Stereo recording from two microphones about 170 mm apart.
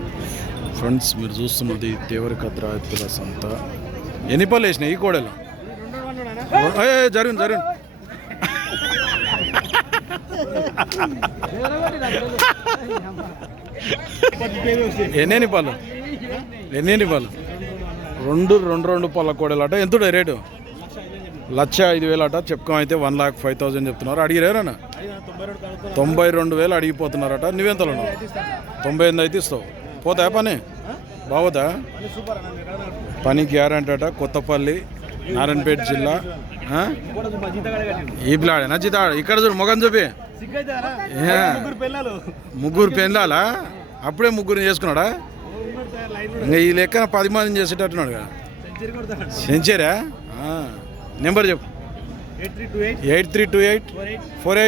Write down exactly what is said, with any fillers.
Friends మీరు చూస్తున్నది దేవరకద్ర ఎత్తుల సంత. ఎన్ని పళ్ళు వేసినాయి ఈ కోడలు? జరిగింది జరిగింది ఎన్ని పళ్ళు ఎన్ని పళ్ళు? రెండు రెండు రెండు పళ్ళ కోడలు అట. ఎంత రేటు? లక్ష ఐదు వేలు అట. చెప్పుకోమైతే వన్ లాక్ ఫైవ్ థౌజండ్ చెప్తున్నారు. అడిగిరేనా? తొంభై రెండు వేలు అడిగిపోతున్నారట. నువ్వెంతలో? తొంభై ఎనిమిది అయితే ఇస్తావు. పోతా పని బాగుదా? పని గ్యారంటీ అట. కొత్తపల్లి నారాయణపేట జిల్లా. ఈ పిల్లాడేనా జీతాడ? ఇక్కడ చూడు మొగం చూపి. ముగ్గురు పెళ్ళాలా? అప్పుడే ముగ్గురు చేసుకున్నాడా? ఇంకా ఈ లెక్కన పది మందిని చేసేటట్టున్నాడు కదా. సెంచరీయా? నెంబర్ చెప్పు. Eight three two eight four eight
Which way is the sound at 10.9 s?
Centre (ahead or behind).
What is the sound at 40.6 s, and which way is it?
A man's voice, 10° right (ahead or behind).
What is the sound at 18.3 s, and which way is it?
A man's voice, 10° left (ahead or behind).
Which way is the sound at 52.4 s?
55° left (ahead or behind).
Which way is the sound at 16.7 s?
5° right (ahead or behind).